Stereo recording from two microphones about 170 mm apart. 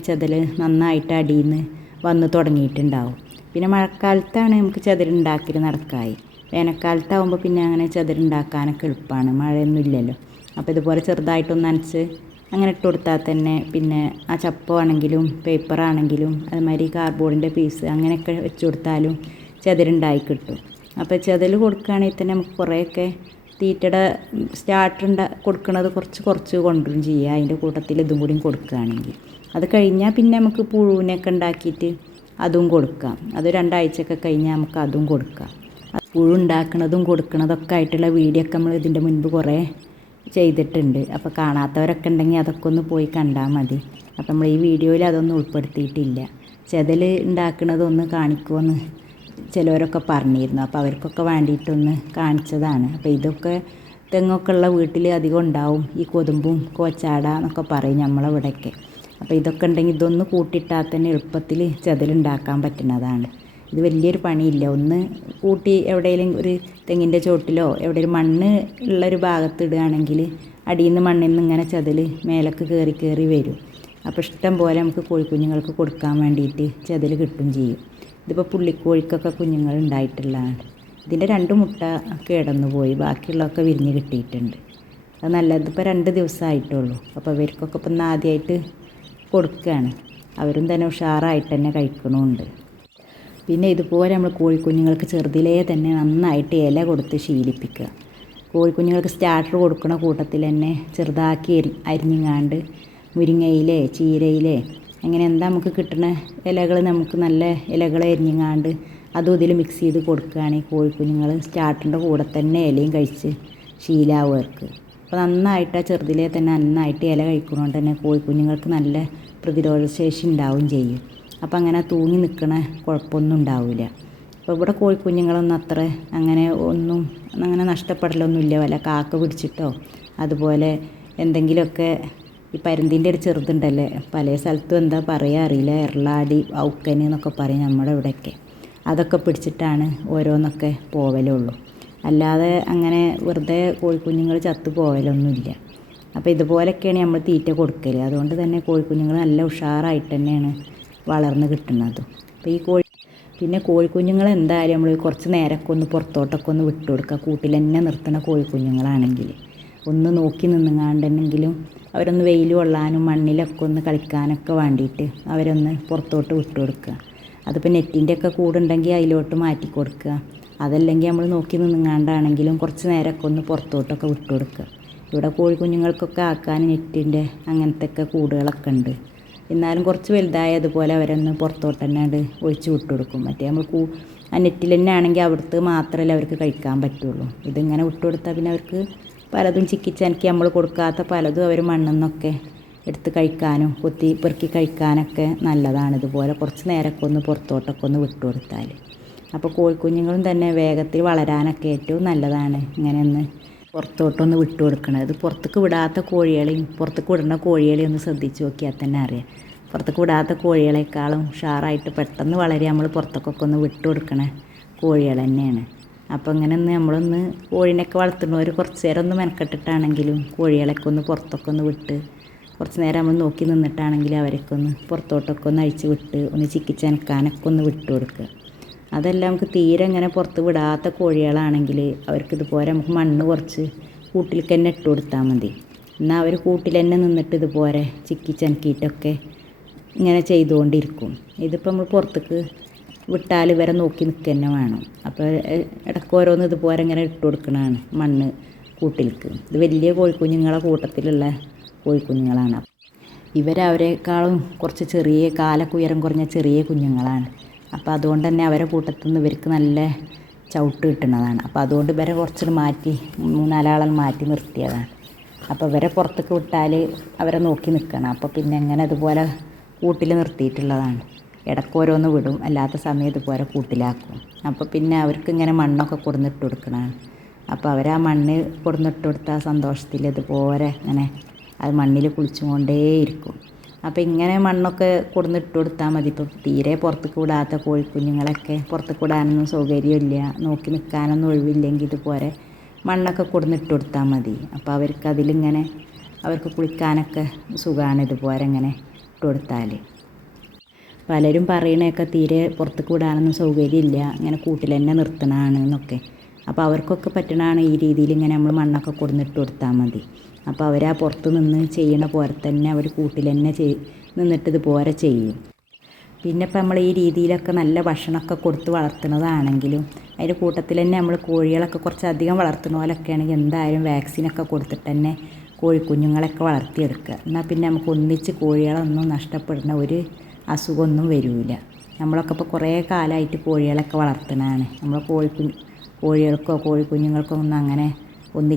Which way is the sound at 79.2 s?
10° right (ahead or behind).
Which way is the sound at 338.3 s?
10° right (ahead or behind).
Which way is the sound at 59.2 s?
5° left (ahead or behind).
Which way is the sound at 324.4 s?
15° right (ahead or behind).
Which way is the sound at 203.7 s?
5° right (ahead or behind).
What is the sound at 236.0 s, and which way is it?
Speech, centre (ahead or behind).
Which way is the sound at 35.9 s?
Centre (ahead or behind).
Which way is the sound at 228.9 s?
Centre (ahead or behind).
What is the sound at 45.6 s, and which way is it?
A woman's voice, 10° left (ahead or behind).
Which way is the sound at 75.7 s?
5° right (ahead or behind).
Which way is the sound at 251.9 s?
5° right (ahead or behind).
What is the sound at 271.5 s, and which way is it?
A woman's voice, 5° left (ahead or behind).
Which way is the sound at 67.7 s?
Centre (ahead or behind).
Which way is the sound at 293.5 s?
Centre (ahead or behind).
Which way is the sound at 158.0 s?
20° right (ahead or behind).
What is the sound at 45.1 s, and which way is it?
A woman's voice, 5° right (ahead or behind).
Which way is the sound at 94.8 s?
Centre (ahead or behind).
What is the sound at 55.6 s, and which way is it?
Speech, 10° right (ahead or behind).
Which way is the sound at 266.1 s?
10° right (ahead or behind).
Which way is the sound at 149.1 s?
5° left (ahead or behind).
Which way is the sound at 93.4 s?
Centre (ahead or behind).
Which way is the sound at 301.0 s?
5° right (ahead or behind).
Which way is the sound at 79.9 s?
5° left (ahead or behind).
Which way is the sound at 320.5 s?
5° left (ahead or behind).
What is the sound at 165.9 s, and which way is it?
Speech, 30° right (ahead or behind).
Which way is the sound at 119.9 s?
Centre (ahead or behind).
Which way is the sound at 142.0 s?
10° left (ahead or behind).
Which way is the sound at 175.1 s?
Centre (ahead or behind).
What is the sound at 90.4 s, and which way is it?
A woman's voice, 5° left (ahead or behind).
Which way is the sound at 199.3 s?
Centre (ahead or behind).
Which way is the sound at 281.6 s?
Centre (ahead or behind).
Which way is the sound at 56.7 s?
5° left (ahead or behind).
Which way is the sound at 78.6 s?
5° left (ahead or behind).